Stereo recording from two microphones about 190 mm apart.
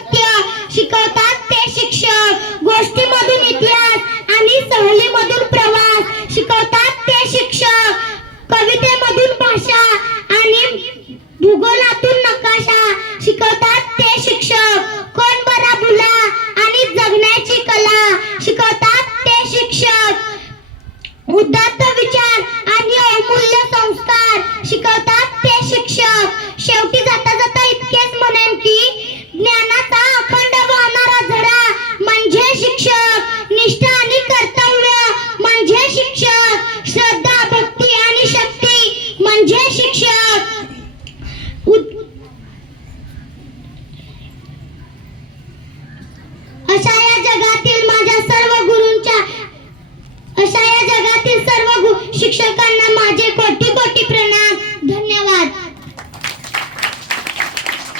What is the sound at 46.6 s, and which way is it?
Child singing, 20° right (ahead or behind).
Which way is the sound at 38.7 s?
20° right (ahead or behind).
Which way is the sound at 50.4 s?
25° right (ahead or behind).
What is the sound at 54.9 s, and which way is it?
Child singing, 20° right (ahead or behind).